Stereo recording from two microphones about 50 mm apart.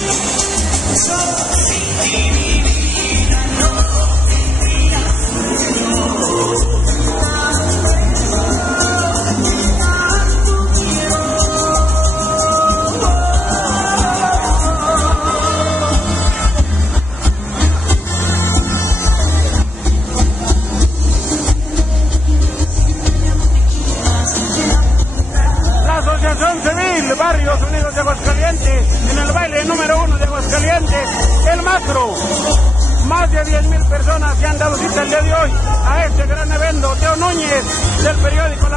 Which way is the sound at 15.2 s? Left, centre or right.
Centre.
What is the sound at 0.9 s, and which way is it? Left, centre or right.
Music, centre.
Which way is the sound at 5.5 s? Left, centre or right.
Right.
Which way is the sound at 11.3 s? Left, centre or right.
Right.